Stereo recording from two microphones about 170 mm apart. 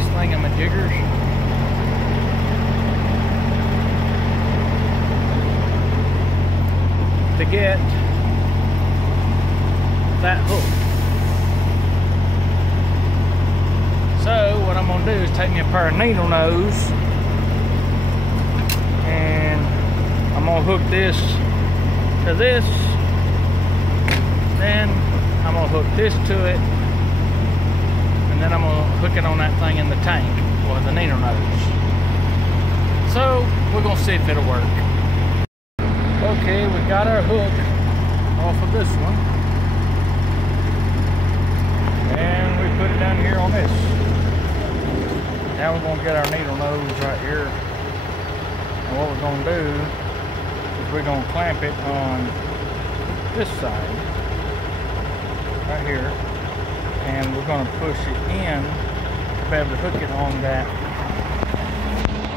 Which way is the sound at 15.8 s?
15° right (ahead or behind).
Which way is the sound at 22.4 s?
10° right (ahead or behind).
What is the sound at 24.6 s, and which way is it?
Speech, 10° right (ahead or behind).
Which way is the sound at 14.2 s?
Centre (ahead or behind).